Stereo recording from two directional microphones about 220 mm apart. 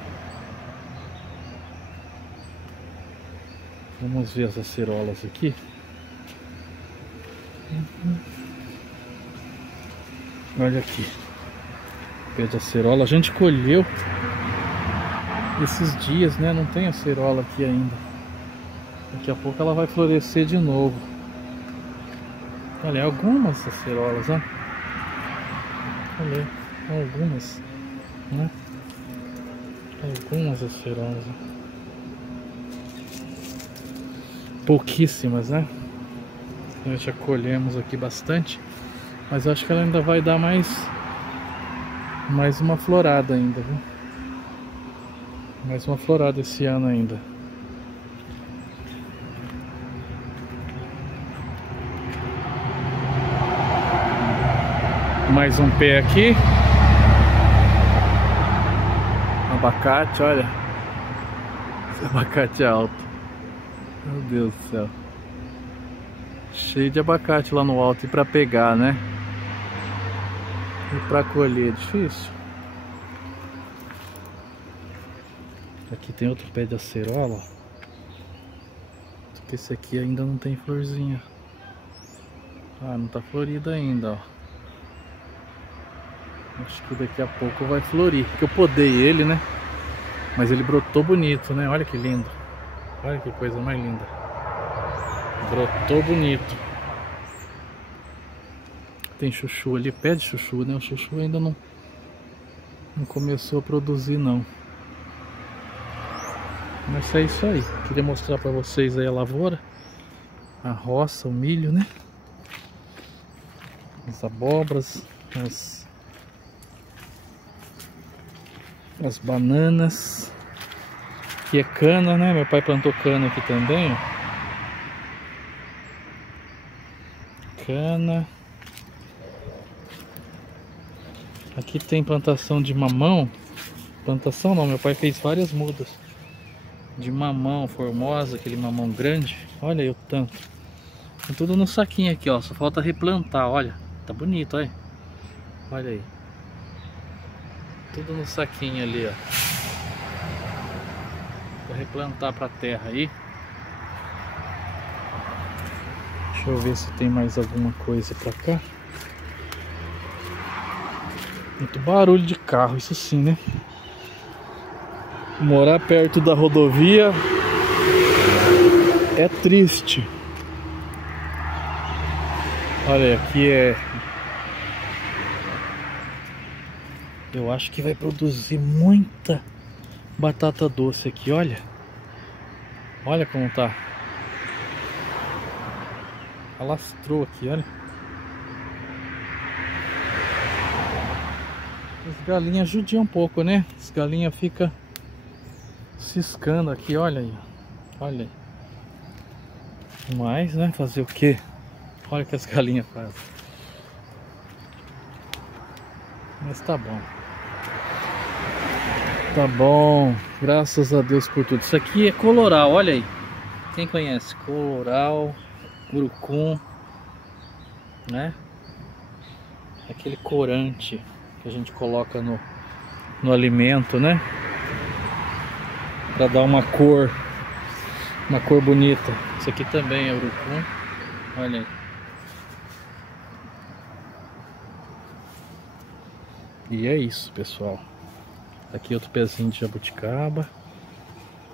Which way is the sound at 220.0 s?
Centre (ahead or behind).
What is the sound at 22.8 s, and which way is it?
Speech, 10° right (ahead or behind).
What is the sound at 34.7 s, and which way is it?
Speech, 30° right (ahead or behind).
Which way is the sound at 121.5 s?
15° right (ahead or behind).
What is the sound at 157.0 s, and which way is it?
Speech, 15° left (ahead or behind).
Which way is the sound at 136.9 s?
Centre (ahead or behind).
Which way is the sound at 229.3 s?
Centre (ahead or behind).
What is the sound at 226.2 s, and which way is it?
Speech, 30° right (ahead or behind).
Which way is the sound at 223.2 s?
10° right (ahead or behind).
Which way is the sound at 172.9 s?
10° right (ahead or behind).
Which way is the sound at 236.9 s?
20° right (ahead or behind).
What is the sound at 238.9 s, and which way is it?
Speech, 25° right (ahead or behind).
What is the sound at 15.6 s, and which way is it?
Speech, 10° right (ahead or behind).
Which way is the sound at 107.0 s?
10° left (ahead or behind).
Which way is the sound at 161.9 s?
5° left (ahead or behind).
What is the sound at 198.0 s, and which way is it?
Speech, 5° right (ahead or behind).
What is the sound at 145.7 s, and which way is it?
Speech, 10° right (ahead or behind).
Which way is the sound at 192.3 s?
15° right (ahead or behind).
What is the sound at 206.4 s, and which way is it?
Speech, 15° right (ahead or behind).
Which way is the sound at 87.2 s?
15° right (ahead or behind).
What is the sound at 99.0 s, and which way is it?
Speech, 10° right (ahead or behind).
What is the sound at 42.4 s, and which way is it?
Speech, 15° right (ahead or behind).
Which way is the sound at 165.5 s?
30° right (ahead or behind).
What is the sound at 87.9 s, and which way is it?
Speech, 15° right (ahead or behind).